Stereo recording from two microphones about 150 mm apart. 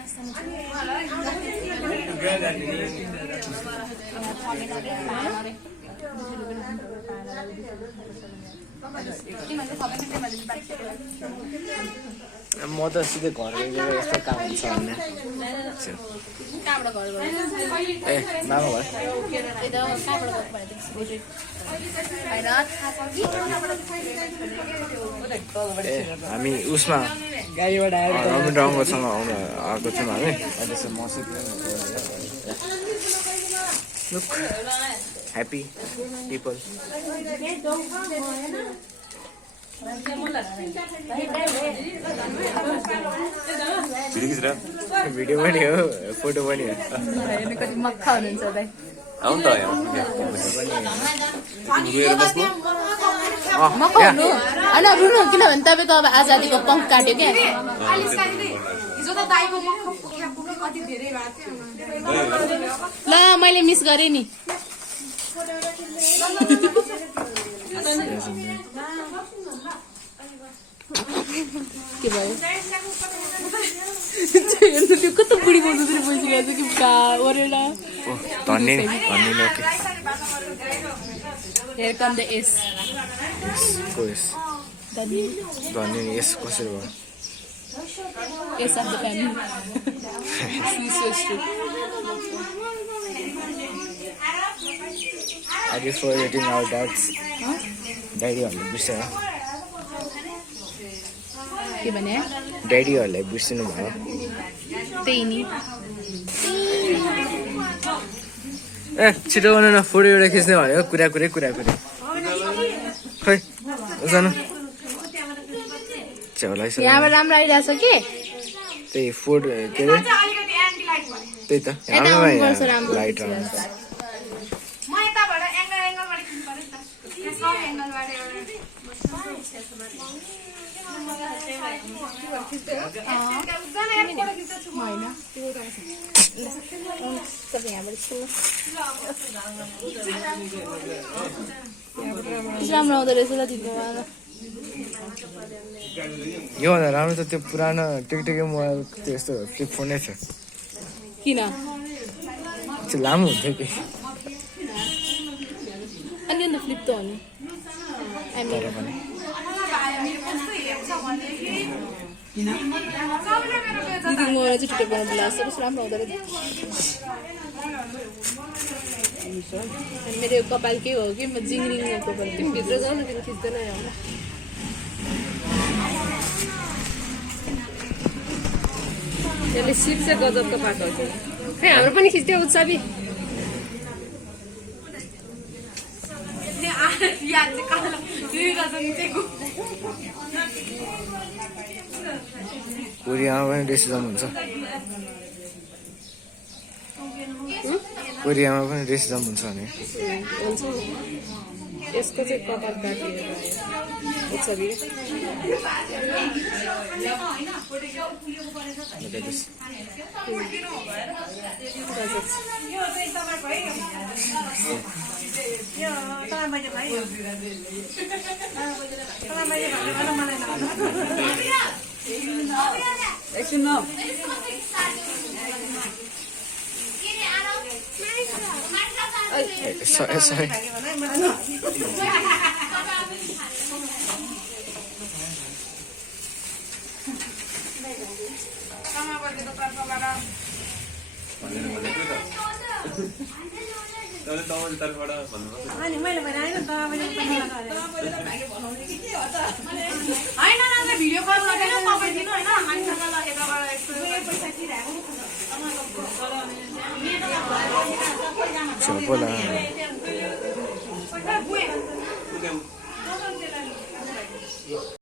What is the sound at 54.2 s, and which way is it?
Speech, 25° left (ahead or behind).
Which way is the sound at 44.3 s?
25° right (ahead or behind).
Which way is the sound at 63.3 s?
65° left (ahead or behind).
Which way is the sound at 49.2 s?
30° right (ahead or behind).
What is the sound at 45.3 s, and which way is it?
Speech, 5° right (ahead or behind).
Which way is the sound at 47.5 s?
15° left (ahead or behind).